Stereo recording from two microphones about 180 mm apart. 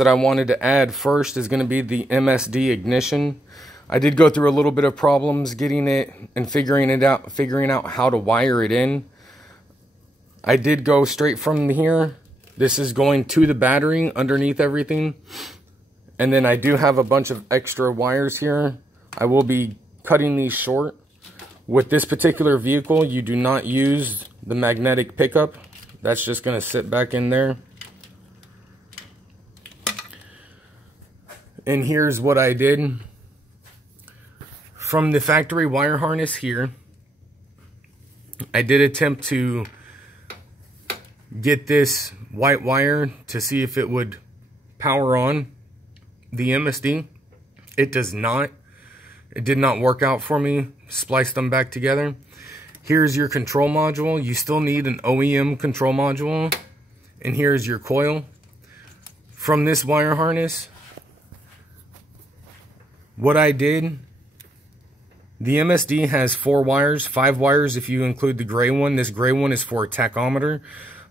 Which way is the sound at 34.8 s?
15° right (ahead or behind).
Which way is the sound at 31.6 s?
15° right (ahead or behind).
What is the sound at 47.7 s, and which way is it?
Speech, 15° right (ahead or behind).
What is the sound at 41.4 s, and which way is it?
Speech, 15° right (ahead or behind).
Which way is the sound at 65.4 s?
15° right (ahead or behind).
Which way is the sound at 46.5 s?
15° right (ahead or behind).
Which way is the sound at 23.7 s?
10° right (ahead or behind).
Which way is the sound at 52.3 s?
15° right (ahead or behind).